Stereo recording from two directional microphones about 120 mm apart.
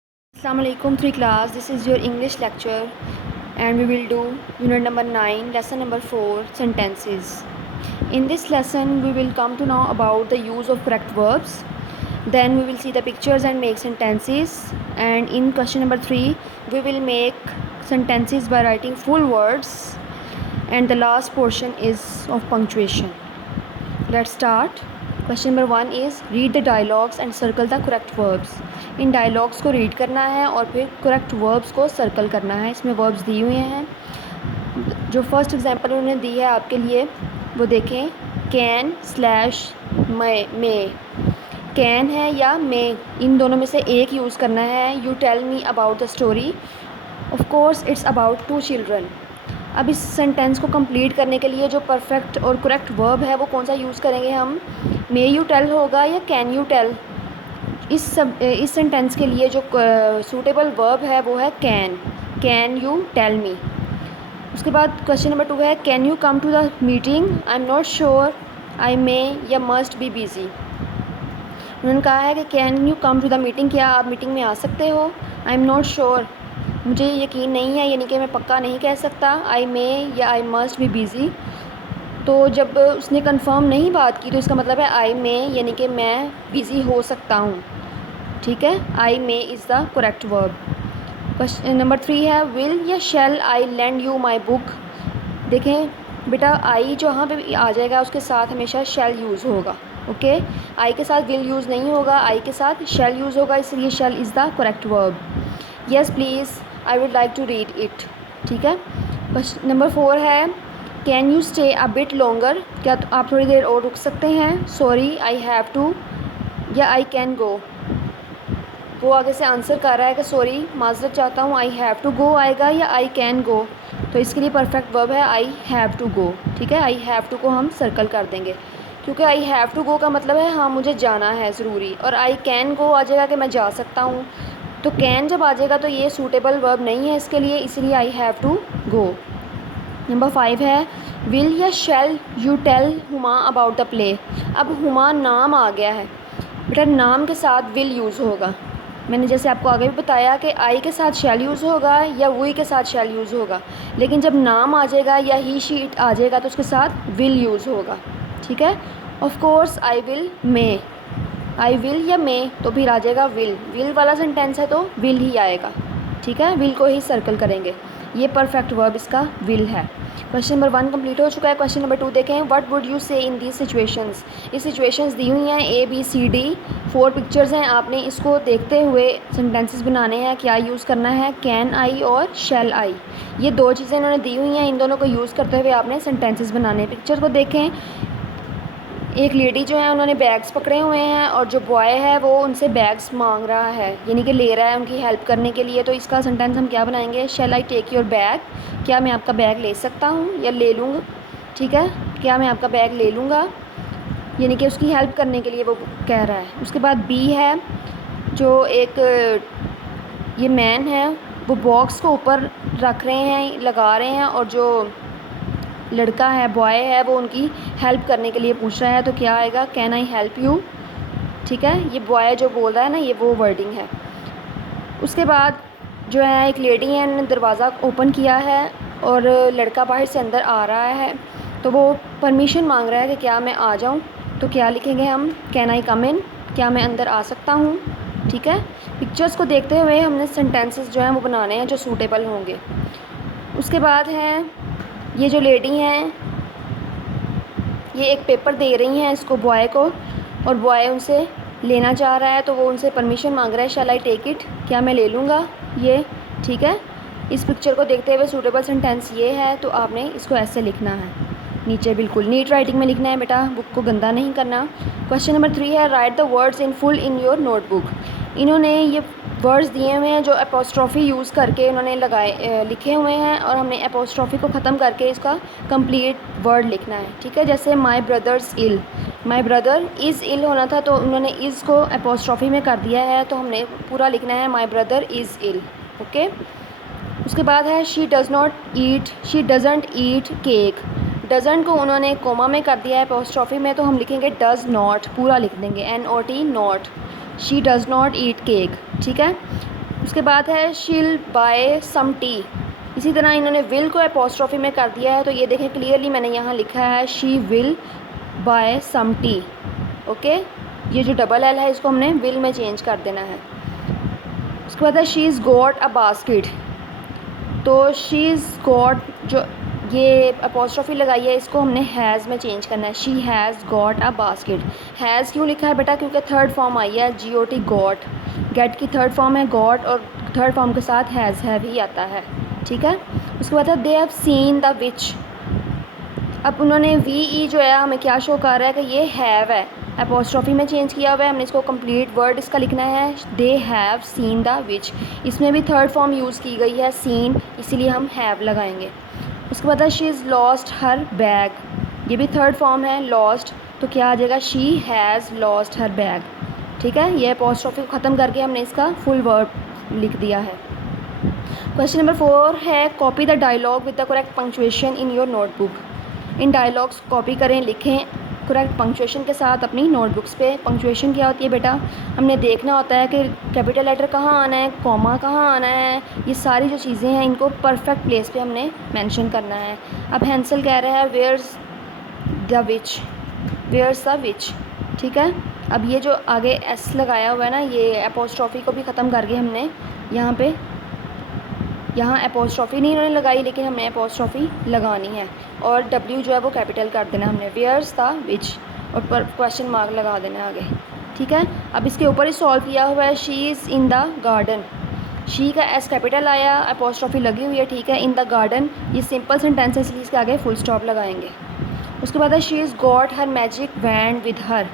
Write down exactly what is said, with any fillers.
Assalamualaikum three class, this is your English lecture and we will do unit number nine, lesson number four, sentences. In this lesson we will come to know about the use of correct verbs, then we will see the pictures and make sentences, and in question number three we will make sentences by writing full words, and the last portion is of punctuation. Let's start. Question number one is read the dialogues and circle the correct verbs. In dialogues को read करना है और फिर correct verbs को circle करना है. इसमें verbs दिए हुए हैं. जो फर्स्ट एग्जांपल उन्होंने दी है आपके लिए वो देखें. Can slash may may can है या मे, इन दोनों में से एक यूज़ करना है. You tell me about the story. Of course it's about to children. अब इस सेंटेंस को कंप्लीट करने के लिए जो परफेक्ट और करेक्ट वर्ब है वो कौन सा यूज़ करेंगे हम. मे यू टेल होगा या कैन यू टेल. इस सब इस सेंटेंस के लिए जो सूटेबल वर्ब है वो है can. Can you tell me. उसके बाद क्वेश्चन नंबर टू है can you come to the meeting. I am not sure, आई मे या मस्ट बी बिज़ी. उन्होंने कहा है कि can you come to the meeting, क्या आप मीटिंग में आ सकते हो. आई एम नॉट श्योर, मुझे यकीन नहीं है, यानी कि मैं पक्का नहीं कह सकता. आई मे या आई मस्ट बी बिज़ी. तो जब उसने कंफर्म नहीं बात की तो इसका मतलब है आई मे, यानी कि मैं बिज़ी हो सकता हूँ. ठीक है, आई मे is the correct verb. Question number three है विल या शैल आई लैंड यू माई बुक. देखें बेटा, आई जो यहाँ पे आ जाएगा उसके साथ हमेशा शैल यूज़ होगा. ओके, आई के साथ विल यूज़ नहीं होगा, आई के साथ शैल यूज़ होगा, इसलिए शैल is the correct verb. Yes please, I would like to read it. ठीक है. क्वेश्चन नंबर फोर है can you stay a bit longer. क्या तो आप थोड़ी देर और रुक सकते हैं. सॉरी आई हैव टू या आई कैन गो. वो आगे से आंसर कर रहा है कि सॉरी माजरत चाहता हूँ, आई हैव टू गो आएगा या आई कैन गो. तो इसके लिए परफेक्ट वर्ब है आई हैव टू गो. ठीक है, आई हैव टू को हम सर्कल कर देंगे क्योंकि आई हैव टू गो का मतलब है हाँ मुझे जाना है ज़रूरी, और आई कैन गो आ जाएगा कि मैं जा सकता हूँ. तो कैन जब आ जाएगा तो ये सूटेबल वर्ब नहीं है इसके लिए, इसलिए I have to go. Number five है विल या shall you tell Huma about the play. अब हुमा नाम आ गया है बेटा, नाम के साथ विल यूज़ होगा. मैंने जैसे आपको आगे भी बताया कि आई के साथ शैल यूज़ होगा या वी के साथ शैल यूज़ होगा, लेकिन जब नाम आ जाएगा या ही शी इट आ जाएगा तो उसके साथ विल यूज़ होगा. ठीक है. Of course I will may, I will या मे तो फिर आ जाएगा विल. विल वाला सेंटेंस है तो विल ही आएगा. ठीक है, विल को ही सर्कल करेंगे. ये परफेक्ट वर्ब इसका विल है. क्वेश्चन नंबर वन कंप्लीट हो चुका है. क्वेश्चन नंबर टू देखें. व्हाट वुड यू से इन दीज सिचुएशंस. ये सिचुएशंस दी हुई हैं A B C D, four pictures हैं. आपने इसको देखते हुए सेंटेंसेस बनाने हैं. क्या यूज़ करना है, कैन आई और शैल आई. ये दो चीज़ें इन्होंने दी हुई हैं, इन दोनों को यूज़ करते हुए आपने सेंटेंसेस बनाने. पिक्चर को देखें. एक लेडी जो है उन्होंने बैग्स पकड़े हुए हैं और जो बॉय है वो उनसे बैग्स मांग रहा है, यानी कि ले रहा है उनकी हेल्प करने के लिए. तो इसका सेंटेंस हम क्या बनाएंगे. शैल आई टेक योर बैग. क्या मैं आपका बैग ले सकता हूँ या ले लूँगा. ठीक है, क्या मैं आपका बैग ले लूँगा, यानी कि उसकी हेल्प करने के लिए वो कह रहा है. उसके बाद बी है, जो एक ये मैन है वो बॉक्स को ऊपर रख रहे हैं, लगा रहे हैं, और जो लड़का है, बॉय है, वो उनकी हेल्प करने के लिए पूछ रहा है, तो क्या आएगा, कैन आई हेल्प यू। ठीक है, ये बॉय जो बोल रहा है ना, ये वो वर्डिंग है। उसके बाद जो है एक लेडी है, उन्होंने दरवाज़ा ओपन किया है और लड़का बाहर से अंदर आ रहा है, तो वो परमिशन मांग रहा है कि क्या मैं आ जाऊँ। तो क्या लिखेंगे हम, कैन आई कम इन, क्या मैं अंदर आ सकता हूँ। ठीक है, पिक्चर्स को देखते हुए हमने सेंटेंसेस जो हैं वो बनाने हैं जो सूटेबल होंगे। उसके बाद है ये जो लेडी हैं, ये एक पेपर दे रही हैं इसको बॉय को, और बॉय उनसे लेना चाह रहा है, तो वो उनसे परमिशन मांग रहा है, शैल आई टेक इट, क्या मैं ले लूँगा ये। ठीक है, इस पिक्चर को देखते हुए सूटेबल सेंटेंस ये है, तो आपने इसको ऐसे लिखना है, नीचे बिल्कुल नीट राइटिंग में लिखना है बेटा, बुक को गंदा नहीं करना। क्वेश्चन नंबर थ्री है, right the words in full in your notebook. इन्होंने ये वर्ड्स दिए हुए हैं जो एपोस्ट्रॉफी यूज़ करके उन्होंने लगाए लिखे हुए हैं, और हमने एपोस्ट्रॉफी को ख़त्म करके इसका कंप्लीट वर्ड लिखना है। ठीक है, जैसे my brothers ill, my brother is इल होना था, तो उन्होंने इज़ को एपोस्ट्रॉफी में कर दिया है, तो हमने पूरा लिखना है my brother is ill. Okay, उसके बाद है she does not eat, she doesn't eat cake. Doesn't को उन्होंने कोमा में कर दिया है एपोस्ट्रॉफी में, तो हम लिखेंगे डज़ नॉट, पूरा लिख देंगे N O T not, she does not eat cake. ठीक है, उसके बाद है शील बाय सम टी। इसी तरह इन्होंने विल को एपोस्ट्रॉफी में कर दिया है, तो ये देखें क्लियरली मैंने यहाँ लिखा है she will buy some tea. Okay, ये जो डबल एल है इसको हमने विल में चेंज कर देना है। उसके बाद है she is got a basket, तो शी इज़ गॉट जो ये अपोस्ट्रॉफी लगाई है इसको हमने हैज़ में चेंज करना है, she has got a basket. Has क्यों लिखा है बेटा, क्योंकि थर्ड फॉर्म आई है जी ओ टी गॉट, गेट की थर्ड फॉर्म है गॉट, और थर्ड फॉर्म के साथ हैज़ है भी आता है। ठीक है, उसके बाद है they have seen the which. अब उन्होंने वी ई जो है हमें क्या शो कर रहा है कि ये हैव है, एपोस्ट्रॉफी में चेंज किया हुआ है, हमने इसको कंप्लीट वर्ड इसका लिखना है they have seen the which. इसमें भी थर्ड फॉर्म यूज़ की गई है सीन, इसीलिए हम हैव लगाएंगे। उसके बाद है she is lost her bag, ये भी थर्ड फॉर्म है लॉस्ट, तो क्या आ जाएगा she has lost her bag. ठीक है, ये एपोस्ट्रॉफी को ख़त्म करके हमने इसका फुल वर्ड लिख दिया है। क्वेश्चन नंबर फोर है copy the dialogue with the correct punctuation in your notebook. In dialogues copy करें, लिखें करेक्ट पंक्चुएशन के साथ अपनी नोटबुक्स पे। पंक्चुएशन क्या होती है बेटा, हमने देखना होता है कि कैपिटल लेटर कहाँ आना है, कॉमा कहाँ आना है, ये सारी जो चीज़ें हैं इनको परफेक्ट प्लेस पे हमने मेंशन करना है। अब हैंसल कह रहा है wears the which, wears the which. ठीक है, अब ये जो आगे एस लगाया हुआ है ना, ये एपोस्ट्रॉफी को भी ख़त्म करके हमने यहाँ पे, यहाँ एपोस्ट्रॉफी नहीं उन्होंने लगाई लेकिन हमने एपोस्ट्रॉफी लगानी है, और डब्ल्यू जो है वो कैपिटल कर देना हमने, वेयर्स द विच, और पर क्वेश्चन मार्क लगा देना आगे। ठीक है, अब इसके ऊपर ही सॉल्व किया हुआ है she is in the garden, she का एस कैपिटल आया, एपोस्ट्रॉफी लगी हुई है। ठीक है, इन द गार्डन, ये सिंपल सेंटेंस है इसलिए इसके आगे फुल स्टॉप लगाएंगे। उसके बाद है she is got her magic wand with her,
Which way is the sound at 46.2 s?
55° right (ahead or behind).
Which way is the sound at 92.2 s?
55° right (ahead or behind).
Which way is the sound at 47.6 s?
55° right (ahead or behind).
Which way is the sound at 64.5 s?
55° right (ahead or behind).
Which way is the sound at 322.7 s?
50° right (ahead or behind).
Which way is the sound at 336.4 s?
45° right (ahead or behind).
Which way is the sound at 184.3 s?
50° right (ahead or behind).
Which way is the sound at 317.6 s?
45° right (ahead or behind).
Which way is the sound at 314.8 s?
50° right (ahead or behind).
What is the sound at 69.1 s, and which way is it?
Speech, 55° right (ahead or behind).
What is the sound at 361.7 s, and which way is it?
A woman's voice, 45° right (ahead or behind).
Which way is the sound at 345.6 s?
50° right (ahead or behind).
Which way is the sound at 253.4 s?
50° right (ahead or behind).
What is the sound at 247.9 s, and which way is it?
A woman's voice, 50° right (ahead or behind).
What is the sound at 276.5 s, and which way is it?
A woman's voice, 55° right (ahead or behind).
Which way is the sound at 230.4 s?
55° right (ahead or behind).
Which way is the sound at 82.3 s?
45° right (ahead or behind).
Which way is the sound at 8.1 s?
60° right (ahead or behind).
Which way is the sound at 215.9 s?
50° right (ahead or behind).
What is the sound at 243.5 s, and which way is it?
A woman's voice, 50° right (ahead or behind).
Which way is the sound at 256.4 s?
50° right (ahead or behind).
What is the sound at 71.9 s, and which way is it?
A woman's voice, 55° right (ahead or behind).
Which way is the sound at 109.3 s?
50° right (ahead or behind).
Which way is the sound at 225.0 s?
50° right (ahead or behind).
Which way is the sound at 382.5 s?
55° right (ahead or behind).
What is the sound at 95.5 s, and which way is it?
A woman's voice, 55° right (ahead or behind).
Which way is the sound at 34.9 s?
55° right (ahead or behind).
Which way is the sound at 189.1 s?
55° right (ahead or behind).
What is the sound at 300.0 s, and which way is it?
A woman's voice, 55° right (ahead or behind).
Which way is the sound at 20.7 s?
65° right (ahead or behind).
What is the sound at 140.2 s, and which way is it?
A woman's voice, 50° right (ahead or behind).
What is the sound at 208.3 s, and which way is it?
Speech, 50° right (ahead or behind).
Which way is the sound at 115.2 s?
55° right (ahead or behind).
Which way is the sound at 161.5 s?
50° right (ahead or behind).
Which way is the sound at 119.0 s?
55° right (ahead or behind).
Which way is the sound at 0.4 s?
65° right (ahead or behind).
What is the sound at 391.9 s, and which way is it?
A woman's voice, 55° right (ahead or behind).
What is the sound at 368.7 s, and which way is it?
A woman's voice, 50° right (ahead or behind).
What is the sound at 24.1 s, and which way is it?
A woman's voice, 60° right (ahead or behind).